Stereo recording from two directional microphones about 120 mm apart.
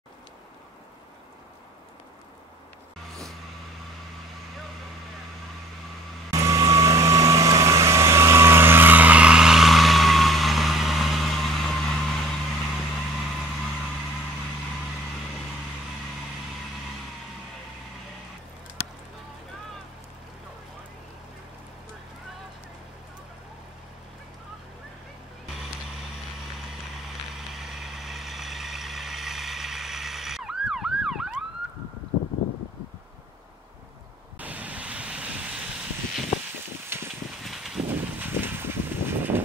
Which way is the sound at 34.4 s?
10° right (ahead or behind).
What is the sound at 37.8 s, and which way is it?
Vehicle, 15° right (ahead or behind).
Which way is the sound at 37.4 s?
Centre (ahead or behind).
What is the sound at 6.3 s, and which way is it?
Vehicle, 25° right (ahead or behind).